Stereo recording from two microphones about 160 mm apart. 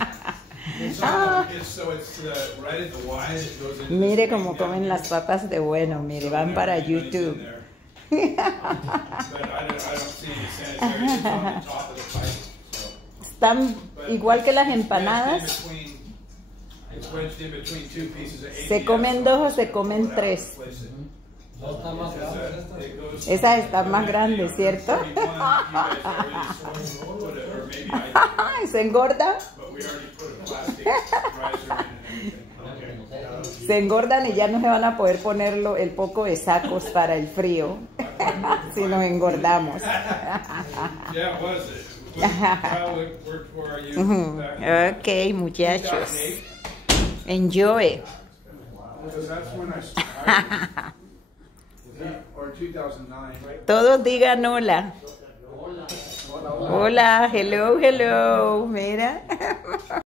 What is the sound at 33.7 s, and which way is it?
Speech, 20° right (ahead or behind).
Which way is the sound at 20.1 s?
15° right (ahead or behind).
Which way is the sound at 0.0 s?
10° right (ahead or behind).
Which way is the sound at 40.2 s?
20° right (ahead or behind).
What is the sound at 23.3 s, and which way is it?
Speech, 20° right (ahead or behind).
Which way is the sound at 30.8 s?
20° right (ahead or behind).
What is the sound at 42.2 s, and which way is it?
Speech, 25° right (ahead or behind).